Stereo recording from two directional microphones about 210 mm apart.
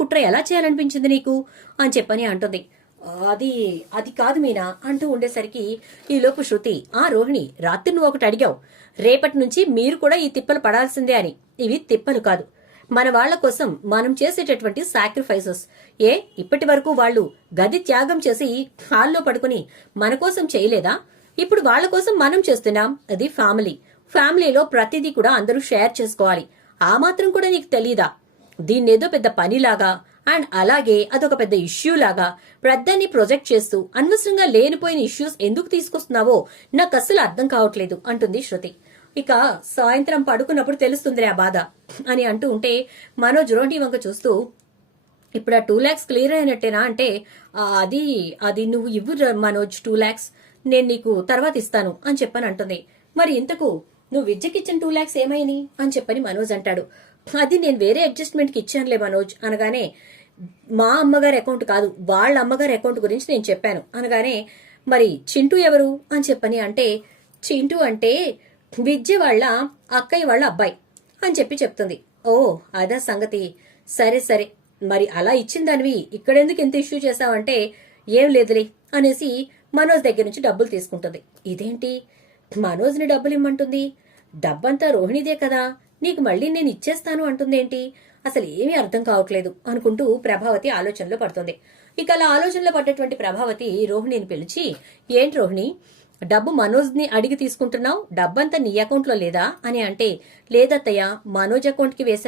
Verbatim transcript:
కుట్ర ఎలా చేయాలనిపించింది నీకు అని చెప్పని అంటుంది. అది అది కాదు మీనా అంటూ ఉండేసరికి ఈలోపు శృతి, ఆ రోహిణి, రాత్రి నువ్వు ఒకటి అడిగావు, రేపటి నుంచి మీరు కూడా ఈ తిప్పలు పడాల్సిందే అని. ఇవి తిప్పలు కాదు, మన వాళ్ల కోసం మనం చేసేటటువంటి సాక్రిఫైసెస్. ఏ ఇప్పటి వరకు వాళ్ళు గది త్యాగం చేసి హాల్లో పడుకుని మన కోసం చేయలేదా? ఇప్పుడు వాళ్ల కోసం మనం చేస్తున్నాం. అది ఫ్యామిలీ. ఫ్యామిలీలో ప్రతిదీ కూడా అందరూ షేర్ చేసుకోవాలి. ఆ మాత్రం కూడా నీకు తెలీదా? దీన్నేదో పెద్ద పనిలాగా అండ్ అలాగే అదొక పెద్ద ఇష్యూ లాగా ప్రద్దాన్ని ప్రొజెక్ట్ చేస్తూ అనవసరంగా లేనిపోయిన ఇష్యూస్ ఎందుకు తీసుకొస్తున్నావో నాకు అస్సలు అర్థం కావట్లేదు అంటుంది శృతి. ఇక సాయంత్రం పడుకున్నప్పుడు తెలుస్తుంది ఆ బాధ అని అంటూ ఉంటే మనోజ్ రోహిణి వంక చూస్తూ, ఇప్పుడు ఆ టూ ల్యాక్స్ క్లియర్ అయినట్టేనా అంటే, అది అది నువ్వు ఇవ్వు మనోజ్, టూ ల్యాక్స్ నేను నీకు తర్వాత ఇస్తాను అని చెప్పని అంటుంది. మరి ఇంతకు నువ్వు విద్యకిచ్చిన టూ ల్యాక్స్ ఏమైంది అని చెప్పని మనోజ్ అంటాడు. అది నేను వేరే అడ్జస్ట్మెంట్ కి ఇచ్చానులే మనోజ్ అనగానే, మా అమ్మగారి అకౌంట్ కాదు వాళ్ళ అమ్మగారి అకౌంట్ గురించి నేను చెప్పాను అనగానే, మరి చింటూ ఎవరు అని చెప్పని అంటే, చింటూ అంటే విద్య వాళ్ళ అక్కయ్య వాళ్ళ అబ్బాయి అని చెప్పి చెప్తుంది. ఓ అదా సంగతి, సరే సరే, మరి అలా ఇచ్చిన దానివి ఇక్కడెందుకు ఎంత ఇష్యూ చేసావంటే, ఏం లేదులే అనేసి మనోజ్ దగ్గర నుంచి డబ్బులు తీసుకుంటుంది. ఇదేంటి మనోజ్ ని డబ్బులు ఇమ్మంటుంది? డబ్బంతా రోహిణిదే కదా, నీకు మళ్ళీ నేను ఇచ్చేస్తాను అంటుందేంటి? అసలు ఏమీ అర్థం కావట్లేదు అనుకుంటూ ప్రభావతి ఆలోచనలో పడుతుంది. ఇక అలా ఆలోచనలో పడ్డటువంటి ప్రభావతి రోహిణిని పిలిచి, ఏంటి రోహిణి, డబ్బు మనోజ్ ని అడిగి తీసుకుంటున్నావు, డబ్బంతా నీ అకౌంట్ లో లేదా అని అంటే, లేదత్తయ్య మనోజ్ అకౌంట్ కి వేసా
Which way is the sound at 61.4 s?
50° right (ahead or behind).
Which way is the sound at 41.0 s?
45° right (ahead or behind).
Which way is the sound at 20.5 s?
45° right (ahead or behind).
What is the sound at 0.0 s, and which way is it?
Speech, 45° right (ahead or behind).